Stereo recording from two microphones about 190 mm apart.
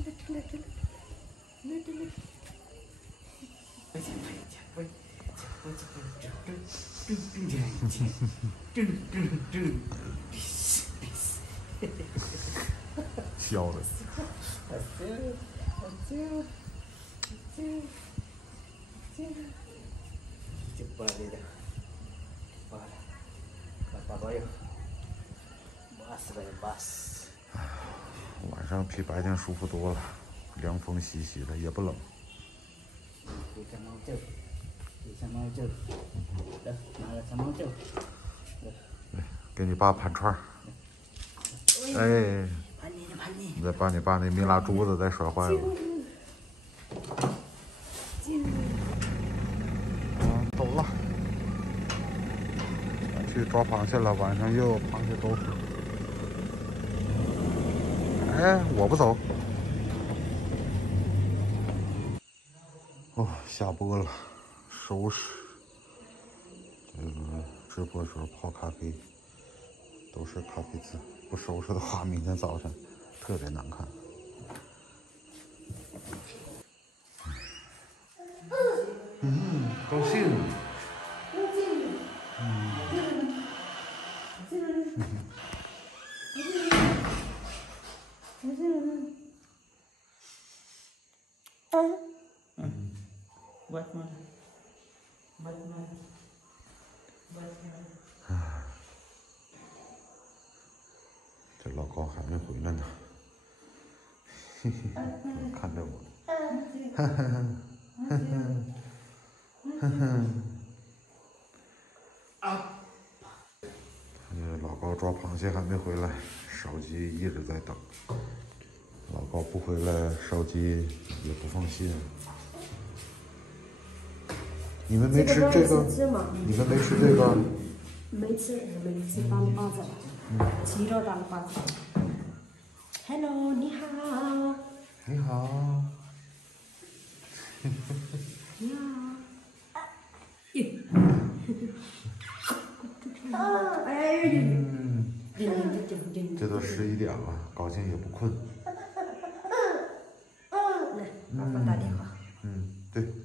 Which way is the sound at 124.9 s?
20° right (ahead or behind).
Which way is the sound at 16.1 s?
5° right (ahead or behind).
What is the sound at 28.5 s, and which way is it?
Speech, 5° right (ahead or behind).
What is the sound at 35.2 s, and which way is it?
Speech, 10° right (ahead or behind).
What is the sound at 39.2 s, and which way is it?
Speech, 10° right (ahead or behind).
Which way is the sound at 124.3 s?
Centre (ahead or behind).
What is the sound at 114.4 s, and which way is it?
Speech, 15° right (ahead or behind).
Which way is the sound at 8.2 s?
Centre (ahead or behind).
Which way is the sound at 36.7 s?
5° right (ahead or behind).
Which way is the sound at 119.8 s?
Centre (ahead or behind).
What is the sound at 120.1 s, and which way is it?
Speech, 20° right (ahead or behind).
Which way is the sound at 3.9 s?
Centre (ahead or behind).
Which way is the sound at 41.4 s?
5° right (ahead or behind).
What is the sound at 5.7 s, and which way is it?
Music, 5° right (ahead or behind).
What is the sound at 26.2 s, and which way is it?
Music, centre (ahead or behind).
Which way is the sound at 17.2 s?
10° right (ahead or behind).